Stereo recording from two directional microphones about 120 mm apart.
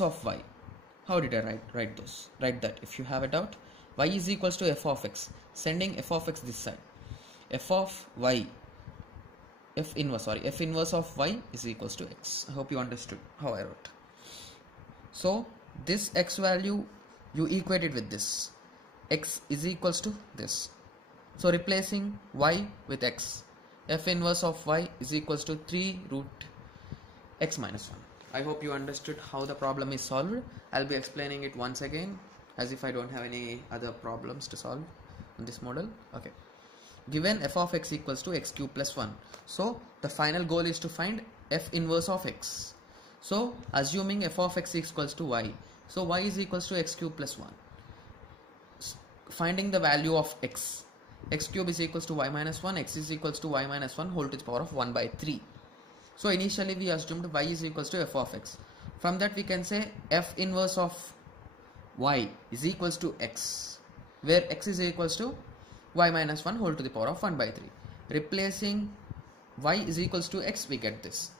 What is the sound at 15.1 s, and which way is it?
Speech, 45° right (ahead or behind).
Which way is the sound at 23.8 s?
40° right (ahead or behind).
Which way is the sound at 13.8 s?
50° right (ahead or behind).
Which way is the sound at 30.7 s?
20° right (ahead or behind).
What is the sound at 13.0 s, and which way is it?
Speech, 25° right (ahead or behind).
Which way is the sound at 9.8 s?
55° right (ahead or behind).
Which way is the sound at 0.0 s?
55° right (ahead or behind).